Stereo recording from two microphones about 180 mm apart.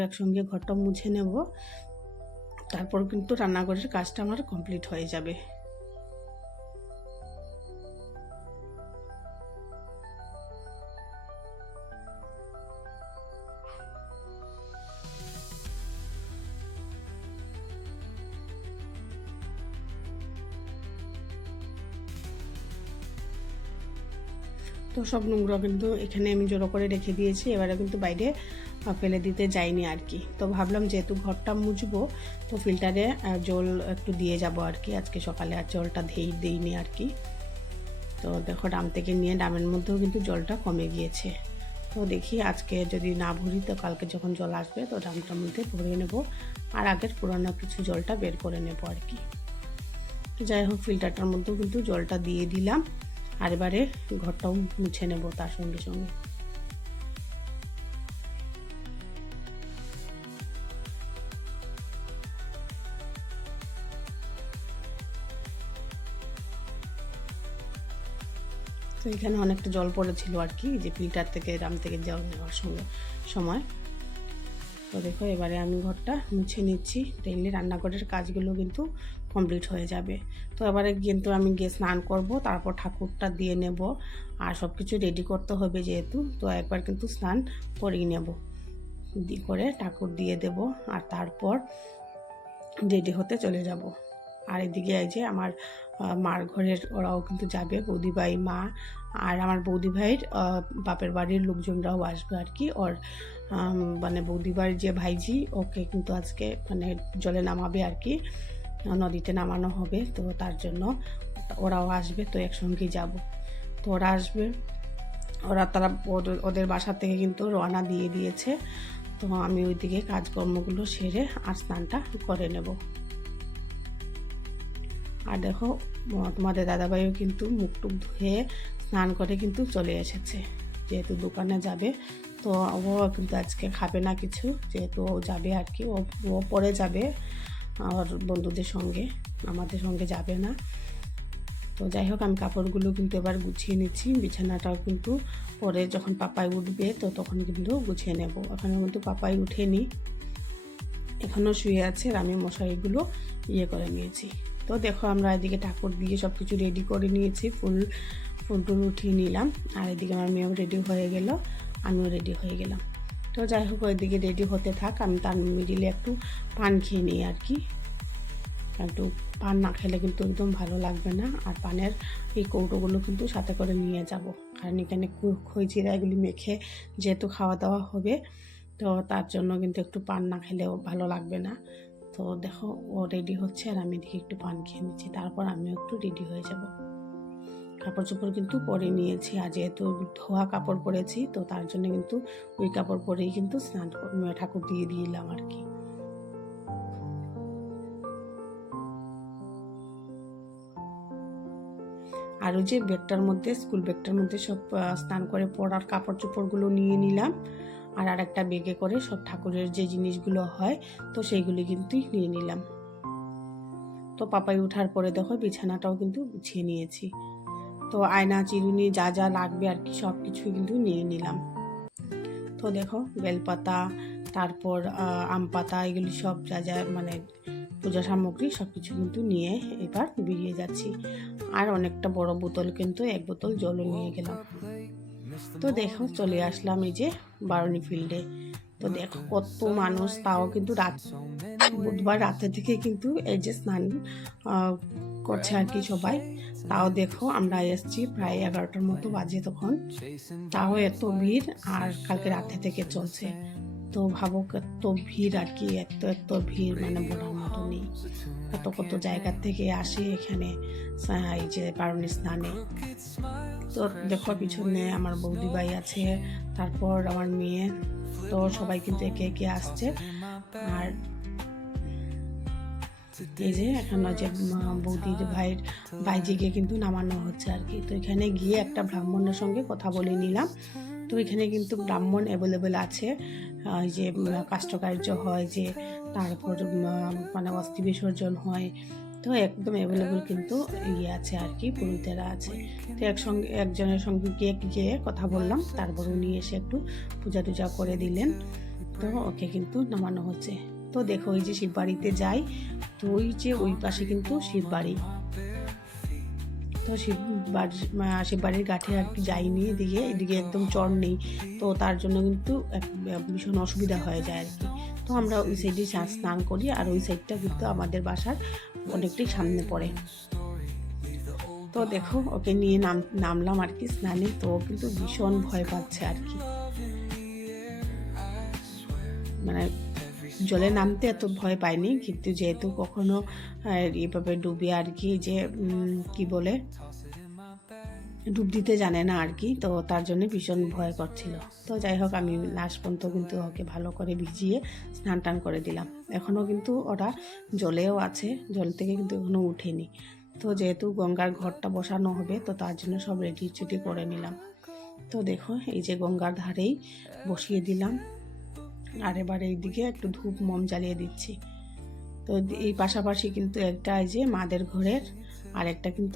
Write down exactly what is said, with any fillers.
একসঙ্গে ঘরটা মুছে নেব, তারপর কিন্তু রান্নাঘরের কাজটা আমার কমপ্লিট হয়ে যাবে। তো সব নোংরা কিন্তু এখানে আমি জড়ো করে রেখে দিয়েছি, এবারে কিন্তু বাইরে ফেলে দিতে যাইনি আর কি। তো ভাবলাম যেহেতু ঘরটা মুছবো তো ফিল্টারে জল একটু দিয়ে যাব আর কি, আজকে সকালে আর জলটা ধেই দিইনি আর কি। তো দেখো ডাম থেকে নিয়ে ডামের মধ্যেও কিন্তু জলটা কমে গিয়েছে। তো দেখি আজকে যদি না ভরি তো কালকে যখন জল আসবে তো ডামটার মধ্যে ভরে নেব, আর আগের পুরোনো কিছু জলটা বের করে নেব আর কি। যাই হোক ফিল্টারটার মধ্যেও কিন্তু জলটা দিয়ে দিলাম, আর এবারে ঘরটাও মুছে নেব তার সঙ্গে সঙ্গে। তো এখানে অনেকটা জল পড়েছিল আর কি, যে ফিল্টার থেকে ড্রাম থেকে জল নেওয়ার সঙ্গে সময়। তো দেখো এবারে আমি ঘরটা মুছে নিচ্ছি, তাইলে রান্নাঘরের কাজগুলো কিন্তু কমপ্লিট হয়ে যাবে। তো এবারে কিন্তু আমি গিয়ে স্নান করব, তারপর ঠাকুরটা দিয়ে নেব, আর সব কিছু রেডি করতে হবে যেহেতু, তো একবার কিন্তু স্নান করেই নেব, দি করে ঠাকুর দিয়ে দেব, আর তারপর রেডি হতে চলে যাব। আর এদিকে এই যে আমার মার ঘরের ওরাও কিন্তু যাবে, বৌদি ভাই, মা, আর আমার বৌদি ভাইয়ের বাপের বাড়ির লোকজনরাও আসবে আর কি। ওর মানে বৌদি ভাইয়ের যে ভাইজি ওকে কিন্তু আজকে মানে জলে নামাবে আর কি, নদীতে নামানো হবে, তো তার জন্য ওরাও আসবে, তো একসঙ্গেই যাব। তো ওরা আসবে, ওরা তারা ওদের বাসা থেকে কিন্তু রওনা দিয়ে দিয়েছে। তো আমি ওইদিকে কাজকর্মগুলো সেরে আর স্নানটা করে নেব। আর দেখো তোমাদের দাদাভাইও কিন্তু মুখ টুক ধুয়ে স্নান করে কিন্তু চলে এসেছে, যেহেতু দোকানে যাবে। তো ও কিন্তু আজকে খাবে না কিছু, যেহেতু ও যাবে আর কি, ও ও পরে যাবে আর বন্ধুদের সঙ্গে, আমাদের সঙ্গে যাবে না। তো যাই হোক আমি কাপড়গুলো কিন্তু এবার গুছিয়ে নিচ্ছি, বিছানাটাও কিন্তু পরে যখন পাপাই উঠবে তো তখন কিন্তু গুছিয়ে নেব। এখনও কিন্তু পাপাই উঠেনি, এখনও শুয়ে আছে, আর আমি মশারিগুলো ইয়ে করে নিয়েছি। তো দেখো আমরা এদিকে ঠাকুর দিয়ে সব কিছু রেডি করে নিয়েছি, ফুল ফুল টুল উঠিয়ে নিলাম, আর এদিকে আমার মেয়েও রেডি হয়ে গেল, আমিও রেডি হয়ে গেলাম। তো যাই হোক ওইদিকে রেডি হতে থাক, আমি তার মিডিলে একটু পান খেয়ে নিই আর কি। একটু পান না খেলে কিন্তু একদম ভালো লাগবে না, আর পানের এই কৌটোগুলো কিন্তু সাথে করে নিয়ে যাব, কারণ এখানে খই চিরা এগুলি মেখে যেহেতু খাওয়া দাওয়া হবে, তো তার জন্য কিন্তু একটু পান না খেলেও ভালো লাগবে না। তো দেখো ও রেডি হচ্ছে, আর আমি এদিকে একটু পান খেয়ে নিচ্ছি, তারপর আমিও একটু রেডি হয়ে যাব। কাপড় চোপড় কিন্তু পরে নিয়েছি, আর যেহেতু ধোয়া কাপড় পরেছি তো তার জন্য কিন্তু ওই কাপড় পরেই কিন্তু স্নান ঠাকুর দিয়ে দিলাম আর কি। আর ওই যে ব্যাগটার মধ্যে স্কুল ব্যাগটার মধ্যে সব স্নান করে পরার কাপড় চোপড়গুলো নিয়ে নিলাম, আর আর একটা ব্যাগে করে সব ঠাকুরের যে জিনিসগুলো হয় তো সেইগুলি কিন্তু নিয়ে নিলাম। তো পাপাই ওঠার পরে দেখো বিছানাটাও কিন্তু গুছিয়ে নিয়েছি। তো আয়না চিরুনি যা যা লাগবে আর কি সব কিছু কিন্তু নিয়ে নিলাম। তো দেখো বেলপাতা, তারপর আম পাতা, এগুলি সব যা যা মানে পূজা সামগ্রী সব কিছু কিন্তু নিয়ে এবার বেরিয়ে যাচ্ছি। আর অনেকটা বড় বোতল কিন্তু এক বোতল জলও নিয়ে গেলাম। তো দেখো চলে আসলাম এই যে বারুণী ফিল্ডে। তো দেখো কত মানুষ, তাও কিন্তু রাত বুধবার রাতে থেকে কিন্তু এই যে স্নান করছে আর কি সবাই। তাও দেখো আমরা এসছি প্রায় এগারোটার মতো বাজে তখন, তাও এত ভিড়, আর কালকে রাতে থেকে চলছে। তো ভাবো কত ভিড় আর কি, এত এত ভিড় মানে বলার মতো নেই। কত কত জায়গা থেকে আসে এখানে এই যে বারুণী স্নানে। তো দেখো পিছনে আমার বৌদি ভাই আছে, তারপর আমার মেয়ে, তো সবাই কিন্তু একে একে আসছে। আর এই যে এখন যে বৌদির ভাইয়ের ভাইজিকে কিন্তু নামানো হচ্ছে আর কি। তো এখানে গিয়ে একটা ব্রাহ্মণের সঙ্গে কথা বলে নিলাম। তো এখানে কিন্তু ব্রাহ্মণ অ্যাভেলেবেল আছে, যে কাষ্ঠকার্য হয়, যে তারপর মানে অস্থি বিসর্জন হয়, তো একদম অ্যাভেলেবেল কিন্তু ইয়ে আছে আর কি, পুরোহিতেরা আছে। তো একসঙ্গে একজনের সঙ্গে গিয়ে গিয়ে কথা বললাম, তারপর উনি এসে একটু পূজা টুজা করে দিলেন। তো ওকে কিন্তু নামানো হচ্ছে। তো দেখো ওই যে শিববাড়িতে যাই, তো ওই যে ওই পাশে কিন্তু শিববাড়ি। তো শিববাড়ি শিববাড়ির ঘাটে আর কি যাইনি, এদিকে এদিকে একদম চর নেই, তো তার জন্য কিন্তু ভীষণ অসুবিধা হয়ে যায় আর কি। তো আমরা ওই সাইডে স্নান করি, আর ওই সাইডটা কিন্তু আমাদের বাসার অনেকটাই সামনে পড়ে। তো দেখো ওকে নিয়ে নাম নামলাম আর কি স্নানে। তো কিন্তু ভীষণ ভয় পাচ্ছে আর কি, মানে জলে নামতে এত ভয় পাইনি, কিন্তু যেহেতু কখনো এইভাবে ডুবে আর কি, যে কি বলে ডুব দিতে জানে না আর কি, তো তার জন্য ভীষণ ভয় করছিল। তো যাই হোক আমি লাস্ট পর্যন্ত কিন্তু ওকে ভালো করে ভিজিয়ে স্নান টান করে দিলাম। এখনও কিন্তু ওরা জলেও আছে, জল থেকে কিন্তু এখনও উঠেনি। তো যেহেতু গঙ্গার ঘরটা বসানো হবে, তো তার জন্য সব রেডি চুটি করে নিলাম। তো দেখো এই যে গঙ্গার ধারেই বসিয়ে দিলাম, আর এবার এইদিকে একটু ধূপ মোম জ্বালিয়ে দিচ্ছি। তো এই পাশাপাশি কিন্তু একটা এই যে মাদের ঘরের, আর একটা কিন্তু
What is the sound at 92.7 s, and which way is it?
Speech, 5° right (ahead or behind).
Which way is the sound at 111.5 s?
10° right (ahead or behind).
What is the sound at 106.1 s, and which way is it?
Speech, 5° right (ahead or behind).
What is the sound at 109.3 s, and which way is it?
Speech, 10° right (ahead or behind).